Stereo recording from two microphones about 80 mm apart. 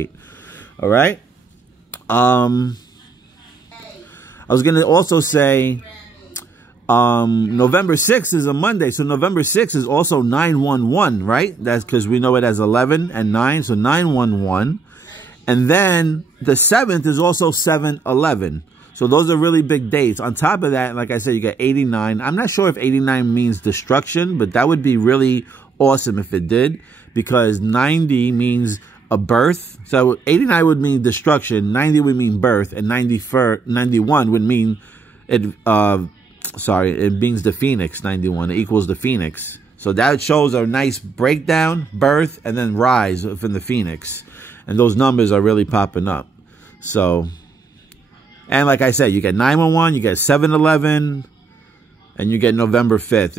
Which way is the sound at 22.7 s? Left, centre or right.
Left.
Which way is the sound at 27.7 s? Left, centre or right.
Centre.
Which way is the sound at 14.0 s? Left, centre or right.
Left.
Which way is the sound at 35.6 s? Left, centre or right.
Left.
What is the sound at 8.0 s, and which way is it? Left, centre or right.
Speech, left.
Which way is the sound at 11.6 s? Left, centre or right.
Centre.